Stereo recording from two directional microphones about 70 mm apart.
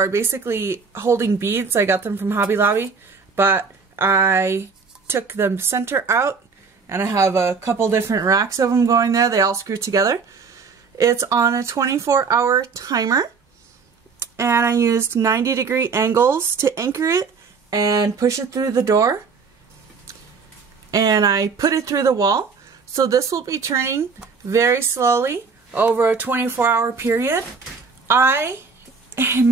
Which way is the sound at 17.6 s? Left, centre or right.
Right.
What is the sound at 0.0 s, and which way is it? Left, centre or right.
Speech, right.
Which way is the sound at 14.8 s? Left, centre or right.
Right.